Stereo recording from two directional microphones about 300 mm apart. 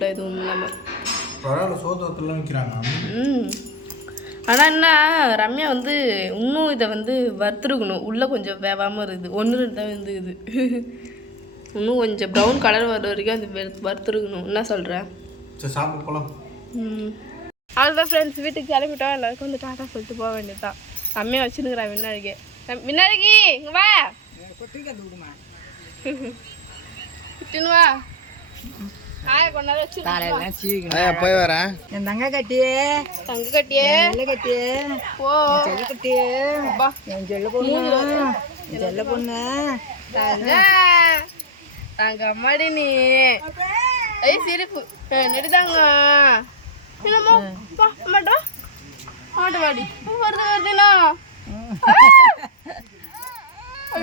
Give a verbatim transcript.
எதுவும் இல்லாமல் சோதத்தில் வைக்கிறாங்க. ம் ஆனால் என்ன ரம்யா வந்து இன்னும் இதை வந்து வறுத்துருக்கணும். உள்ளே கொஞ்சம் வேகாமல் இருக்குது. ஒன்று ரெண்டு தான் வந்து இது இன்னும் கொஞ்சம் ப்ரௌன் கலர் வர வரைக்கும் அது வறுத்துருக்கணும். என்ன சொல்கிறேன்? சரி சாப்பிட போகலாம். ம் அவ்வளோதான் ஃப்ரெண்ட்ஸ், வீட்டுக்கு கிளம்பிட்டோம். எல்லாருக்கும் வந்து டாட்டா சொல்லிட்டு போக வேண்டியது தான். ரம்யா வச்சுருக்குறான் விண்ணாடிக்கு. விண்ணாடிக்கு இங்கே வா குட்டின்னு வா. போய் வரேன். என் தங்க கட்டியே தங்க கட்டியே வெள்ளை கட்டியே போ செல்ல கட்டியே என் செல்ல பொண்ணு செல்ல பொண்ணு தங்க அம்மாடி நீ. ஐ சிரிப்பு நெடுதாங்க என்னமோ மாட்டோம் மாட்டு வாடி வருது வருதுண்ணா.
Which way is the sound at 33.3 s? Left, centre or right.
Centre.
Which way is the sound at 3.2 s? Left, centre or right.
Centre.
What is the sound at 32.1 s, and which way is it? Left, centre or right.
Speech, centre.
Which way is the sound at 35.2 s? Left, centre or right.
Centre.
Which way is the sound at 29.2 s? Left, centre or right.
Right.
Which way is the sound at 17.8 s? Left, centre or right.
Centre.